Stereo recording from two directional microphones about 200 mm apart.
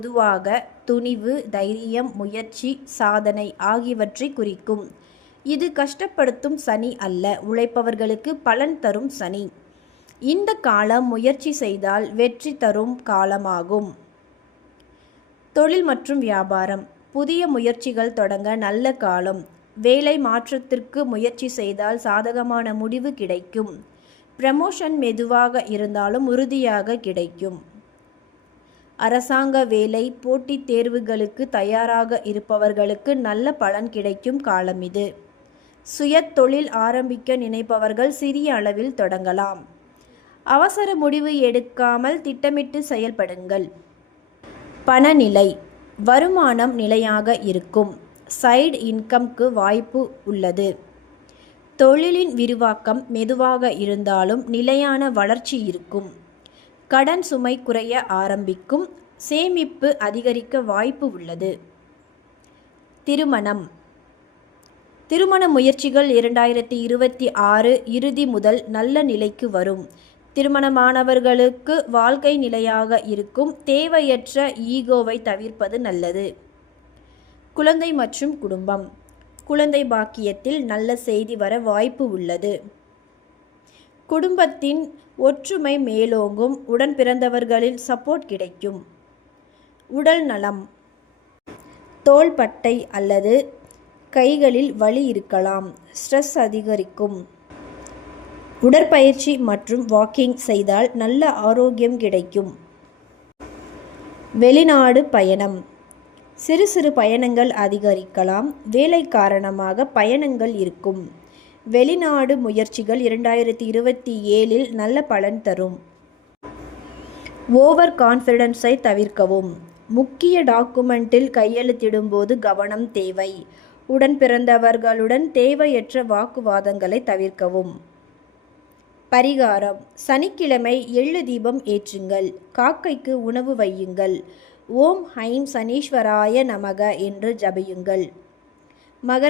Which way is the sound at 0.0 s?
45° left (ahead or behind).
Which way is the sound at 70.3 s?
45° left (ahead or behind).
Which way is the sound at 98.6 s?
35° left (ahead or behind).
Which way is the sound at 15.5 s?
40° left (ahead or behind).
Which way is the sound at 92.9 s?
40° left (ahead or behind).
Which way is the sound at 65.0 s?
45° left (ahead or behind).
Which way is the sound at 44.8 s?
45° left (ahead or behind).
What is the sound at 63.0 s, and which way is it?
A woman's voice, 45° left (ahead or behind).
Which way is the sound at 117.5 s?
40° left (ahead or behind).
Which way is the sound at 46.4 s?
40° left (ahead or behind).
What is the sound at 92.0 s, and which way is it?
Speech, 40° left (ahead or behind).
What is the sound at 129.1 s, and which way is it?
A woman's voice, 45° left (ahead or behind).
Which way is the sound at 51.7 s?
45° left (ahead or behind).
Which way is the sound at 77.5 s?
45° left (ahead or behind).